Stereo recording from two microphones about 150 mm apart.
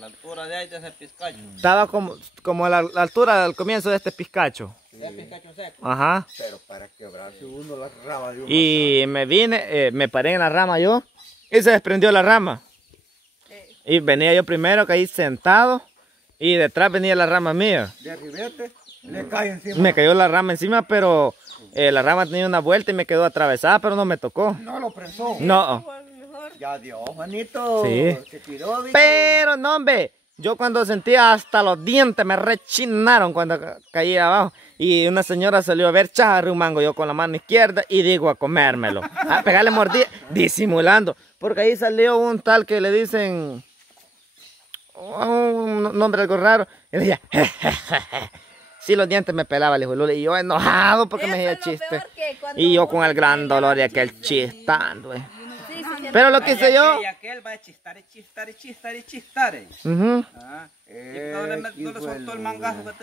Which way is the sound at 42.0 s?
Centre (ahead or behind).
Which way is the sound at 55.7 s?
15° left (ahead or behind).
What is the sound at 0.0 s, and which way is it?
Speech, 5° left (ahead or behind).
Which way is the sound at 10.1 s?
15° left (ahead or behind).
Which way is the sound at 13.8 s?
10° right (ahead or behind).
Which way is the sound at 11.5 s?
Centre (ahead or behind).